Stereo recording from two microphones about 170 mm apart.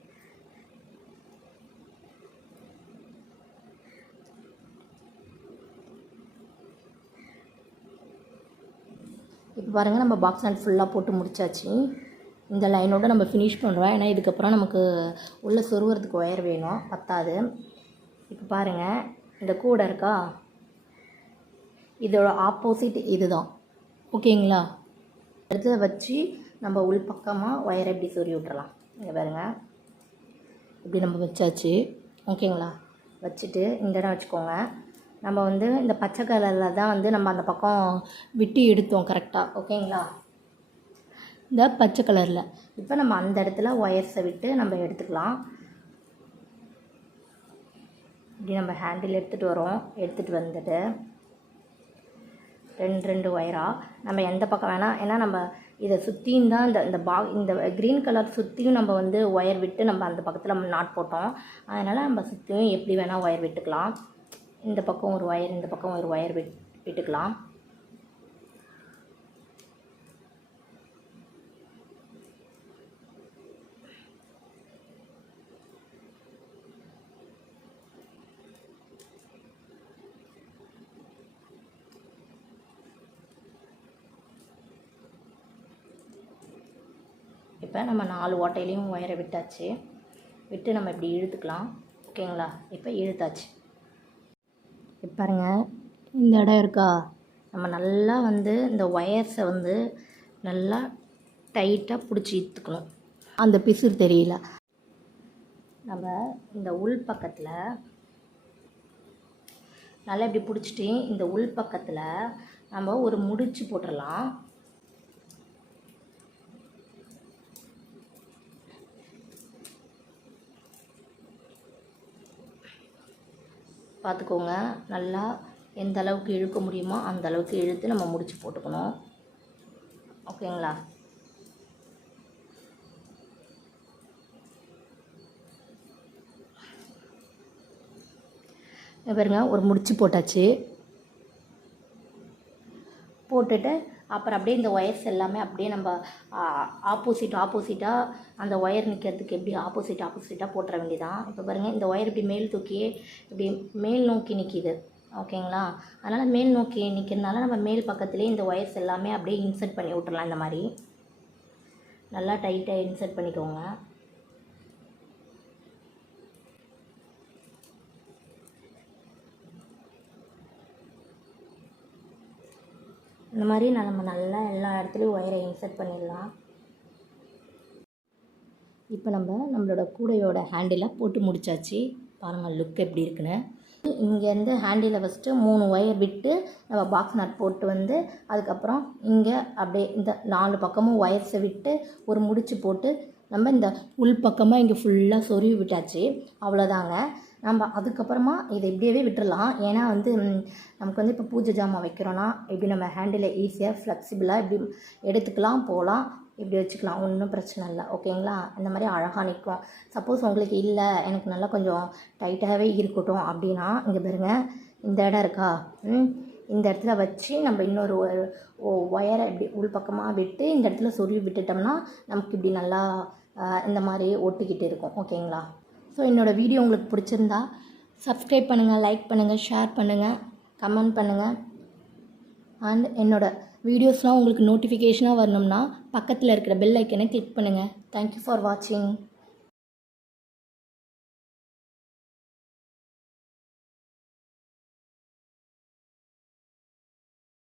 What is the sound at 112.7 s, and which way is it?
Speech, 5° right (ahead or behind).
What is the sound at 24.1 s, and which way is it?
A woman's voice, 35° right (ahead or behind).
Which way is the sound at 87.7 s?
5° right (ahead or behind).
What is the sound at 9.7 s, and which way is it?
A woman's voice, 20° right (ahead or behind).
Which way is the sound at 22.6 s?
15° right (ahead or behind).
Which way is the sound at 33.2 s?
15° right (ahead or behind).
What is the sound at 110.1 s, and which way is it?
A woman's voice, centre (ahead or behind).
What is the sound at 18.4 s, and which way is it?
A woman's voice, 10° right (ahead or behind).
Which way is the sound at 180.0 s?
25° right (ahead or behind).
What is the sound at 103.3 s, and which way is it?
A woman's voice, 25° right (ahead or behind).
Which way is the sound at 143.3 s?
15° right (ahead or behind).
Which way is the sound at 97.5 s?
10° right (ahead or behind).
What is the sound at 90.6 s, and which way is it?
A woman's voice, 10° right (ahead or behind).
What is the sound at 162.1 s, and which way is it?
A woman's voice, 10° right (ahead or behind).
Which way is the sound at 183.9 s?
25° right (ahead or behind).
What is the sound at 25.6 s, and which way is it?
A woman's voice, 15° right (ahead or behind).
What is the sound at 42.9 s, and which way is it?
A woman's voice, 15° right (ahead or behind).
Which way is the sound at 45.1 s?
15° right (ahead or behind).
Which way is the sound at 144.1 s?
5° right (ahead or behind).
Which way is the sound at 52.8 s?
10° right (ahead or behind).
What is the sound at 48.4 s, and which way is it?
A woman's voice, 10° right (ahead or behind).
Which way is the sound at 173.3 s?
15° right (ahead or behind).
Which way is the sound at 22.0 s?
10° right (ahead or behind).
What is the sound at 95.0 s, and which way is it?
A woman's voice, 15° right (ahead or behind).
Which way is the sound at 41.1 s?
25° right (ahead or behind).